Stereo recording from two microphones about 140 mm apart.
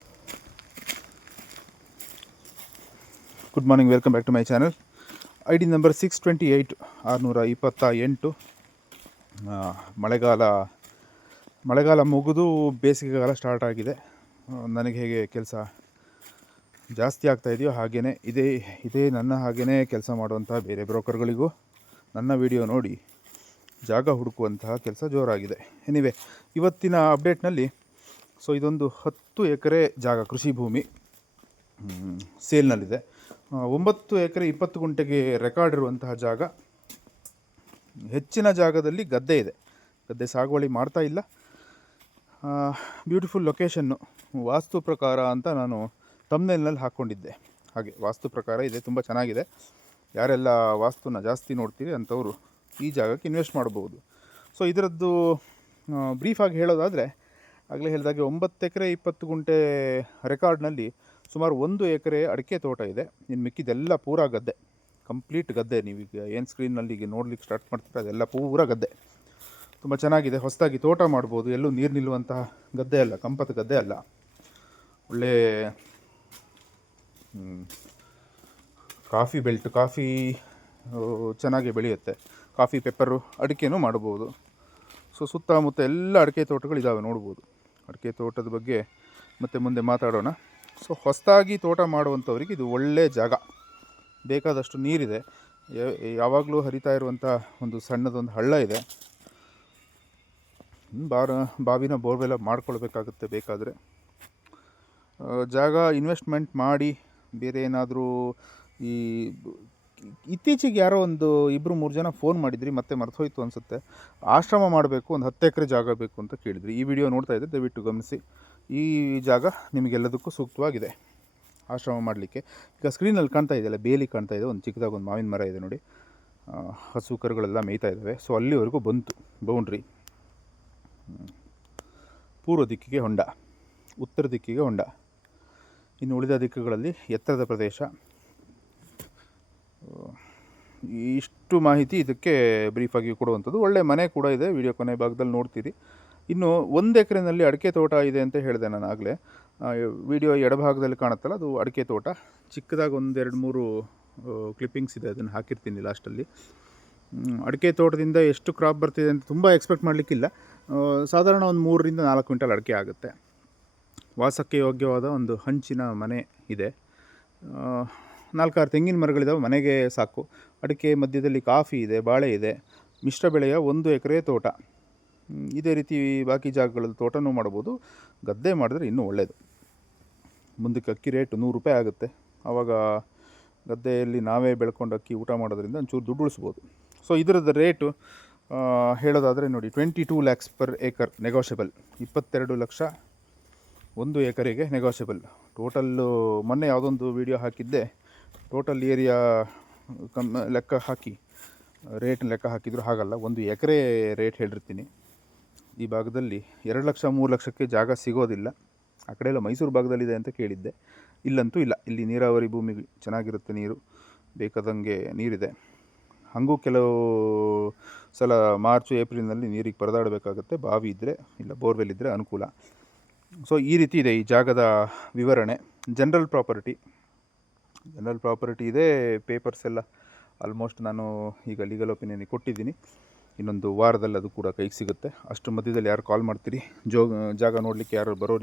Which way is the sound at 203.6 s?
5° left (ahead or behind).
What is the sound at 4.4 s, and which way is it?
Speech, centre (ahead or behind).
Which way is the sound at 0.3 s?
90° right.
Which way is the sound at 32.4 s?
Centre (ahead or behind).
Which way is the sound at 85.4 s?
10° left (ahead or behind).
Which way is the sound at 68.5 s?
30° left (ahead or behind).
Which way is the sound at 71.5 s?
Centre (ahead or behind).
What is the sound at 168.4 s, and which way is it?
A man's voice, centre (ahead or behind).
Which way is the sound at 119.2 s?
20° left (ahead or behind).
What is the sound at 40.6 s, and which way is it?
Speech, 15° left (ahead or behind).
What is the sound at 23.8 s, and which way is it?
A man's voice, 5° right (ahead or behind).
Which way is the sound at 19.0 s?
15° left (ahead or behind).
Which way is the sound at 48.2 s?
10° left (ahead or behind).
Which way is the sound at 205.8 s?
Centre (ahead or behind).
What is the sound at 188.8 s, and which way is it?
Speech, 20° left (ahead or behind).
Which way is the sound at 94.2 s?
25° left (ahead or behind).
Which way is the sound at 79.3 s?
20° left (ahead or behind).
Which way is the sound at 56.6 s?
5° left (ahead or behind).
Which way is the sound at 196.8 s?
5° left (ahead or behind).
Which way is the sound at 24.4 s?
10° left (ahead or behind).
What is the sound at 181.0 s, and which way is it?
Speech, 5° left (ahead or behind).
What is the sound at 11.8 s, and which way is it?
Speech, 10° left (ahead or behind).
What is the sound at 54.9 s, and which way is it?
A man's voice, 20° left (ahead or behind).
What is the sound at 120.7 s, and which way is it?
Speech, 5° left (ahead or behind).